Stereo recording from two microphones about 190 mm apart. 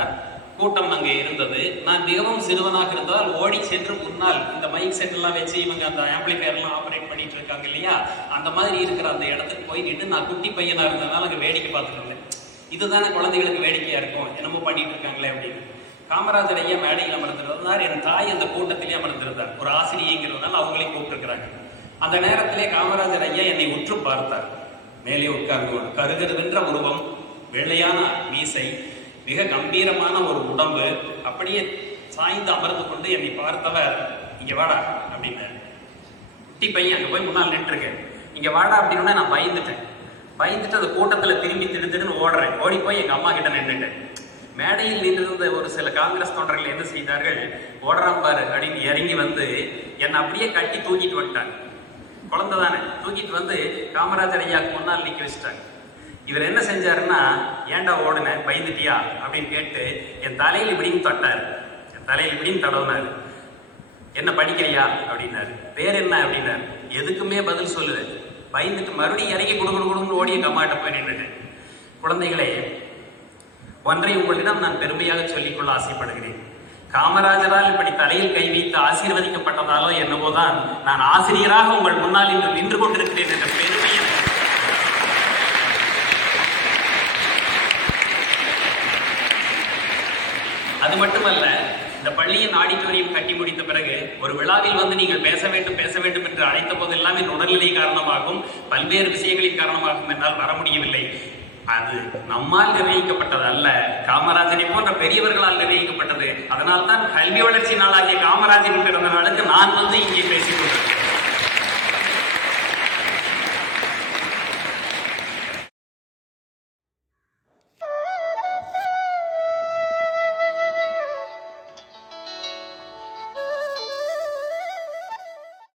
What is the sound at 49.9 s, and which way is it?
A man's voice, 15° right (ahead or behind).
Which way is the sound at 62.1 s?
15° right (ahead or behind).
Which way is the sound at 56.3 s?
15° right (ahead or behind).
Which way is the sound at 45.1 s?
15° right (ahead or behind).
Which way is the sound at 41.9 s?
15° right (ahead or behind).